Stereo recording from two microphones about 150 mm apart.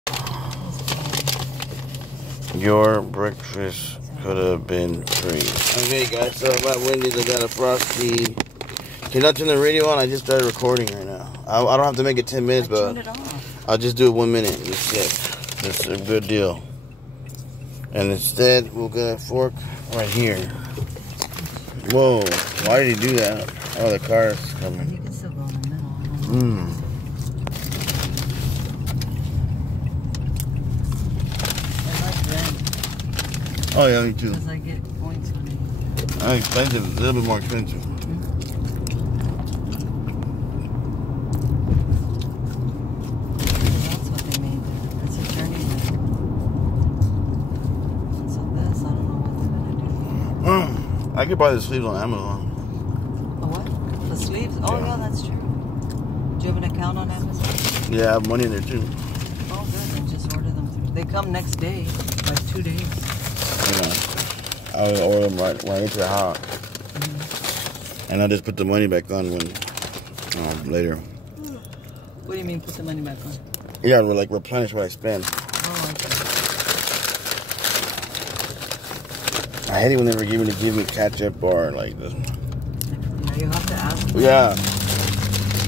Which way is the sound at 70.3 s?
90° right.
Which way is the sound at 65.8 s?
25° right (ahead or behind).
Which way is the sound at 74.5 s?
35° right (ahead or behind).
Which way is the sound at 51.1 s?
10° left (ahead or behind).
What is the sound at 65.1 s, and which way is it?
Speech, 35° right (ahead or behind).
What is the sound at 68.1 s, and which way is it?
Speech, 90° right.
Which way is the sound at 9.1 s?
10° left (ahead or behind).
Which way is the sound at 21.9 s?
30° right (ahead or behind).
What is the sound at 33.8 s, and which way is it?
Speech, 90° right.